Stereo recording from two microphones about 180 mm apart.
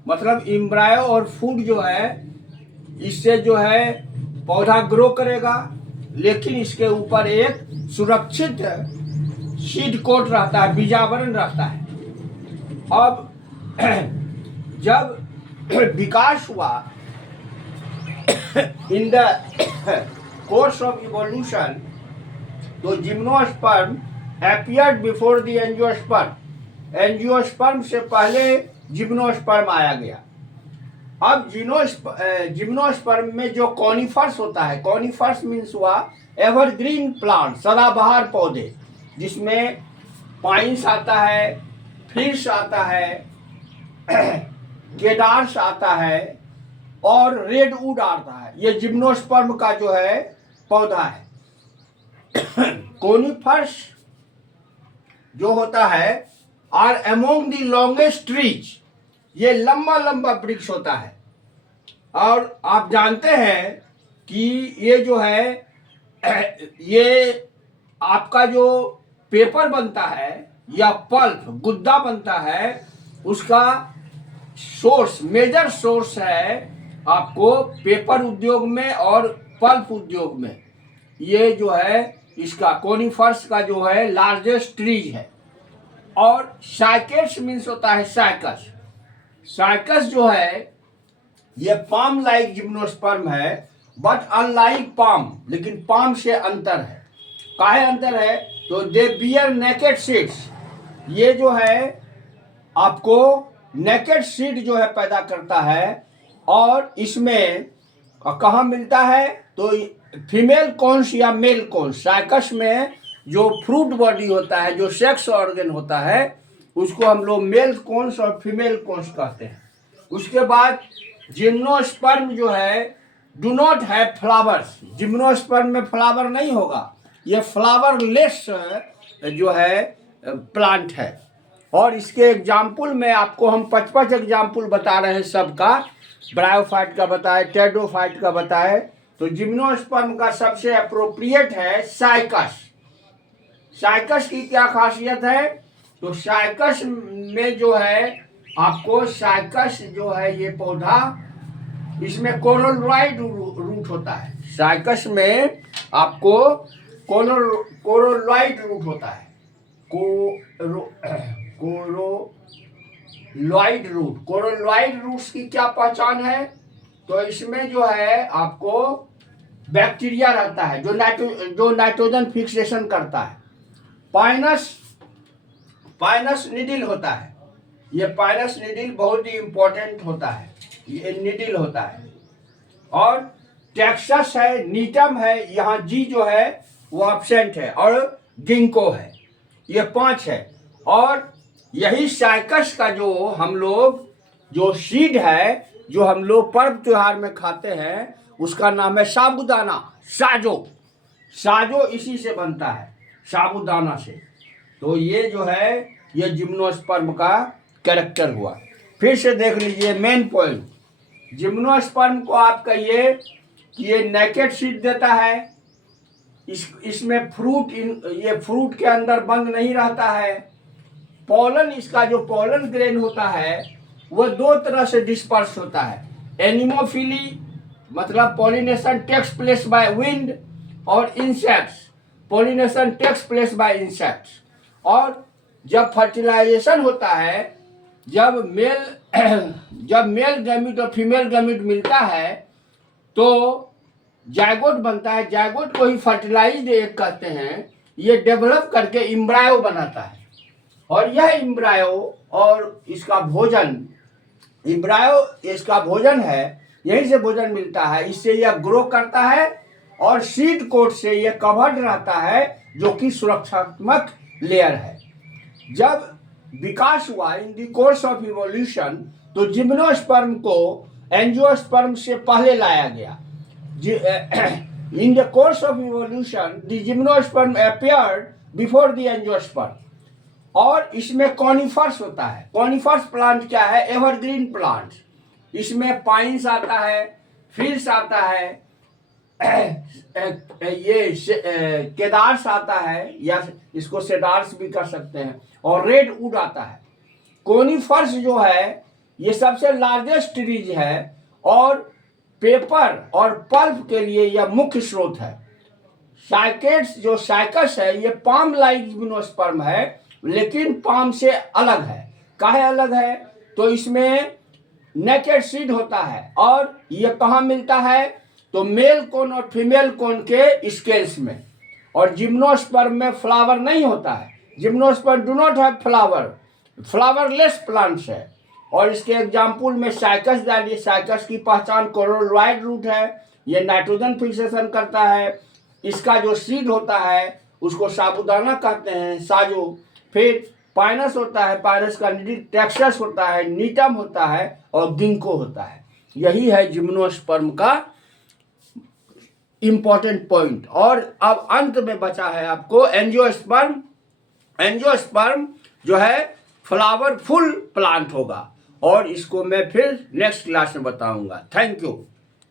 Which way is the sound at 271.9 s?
30° right (ahead or behind).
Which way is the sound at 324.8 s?
20° right (ahead or behind).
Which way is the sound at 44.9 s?
20° right (ahead or behind).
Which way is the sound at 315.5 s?
25° right (ahead or behind).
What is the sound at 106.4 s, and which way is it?
Speech, 25° right (ahead or behind).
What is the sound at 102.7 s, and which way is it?
Speech, 25° right (ahead or behind).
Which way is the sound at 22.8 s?
15° right (ahead or behind).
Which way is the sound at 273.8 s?
30° right (ahead or behind).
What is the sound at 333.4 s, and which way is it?
Speech, 25° right (ahead or behind).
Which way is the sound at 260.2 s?
15° right (ahead or behind).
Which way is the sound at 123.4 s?
20° left (ahead or behind).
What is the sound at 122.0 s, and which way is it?
Speech, 10° left (ahead or behind).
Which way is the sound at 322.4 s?
25° right (ahead or behind).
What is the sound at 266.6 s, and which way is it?
Speech, 15° right (ahead or behind).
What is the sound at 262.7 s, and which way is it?
Speech, 20° right (ahead or behind).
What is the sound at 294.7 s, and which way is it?
Speech, 20° right (ahead or behind).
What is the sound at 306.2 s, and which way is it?
Speech, 25° right (ahead or behind).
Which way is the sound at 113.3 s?
15° right (ahead or behind).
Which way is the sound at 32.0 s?
20° right (ahead or behind).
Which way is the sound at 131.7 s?
15° right (ahead or behind).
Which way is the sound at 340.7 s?
20° right (ahead or behind).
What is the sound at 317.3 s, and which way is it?
Speech, 25° right (ahead or behind).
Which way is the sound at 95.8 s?
20° right (ahead or behind).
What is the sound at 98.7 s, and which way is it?
Speech, 20° right (ahead or behind).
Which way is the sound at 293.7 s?
20° right (ahead or behind).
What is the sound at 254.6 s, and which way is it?
Speech, 20° right (ahead or behind).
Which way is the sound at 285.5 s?
20° right (ahead or behind).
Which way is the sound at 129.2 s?
10° left (ahead or behind).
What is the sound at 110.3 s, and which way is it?
Speech, 25° right (ahead or behind).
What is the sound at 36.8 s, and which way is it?
A man's voice, 25° right (ahead or behind).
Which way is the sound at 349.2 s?
20° left (ahead or behind).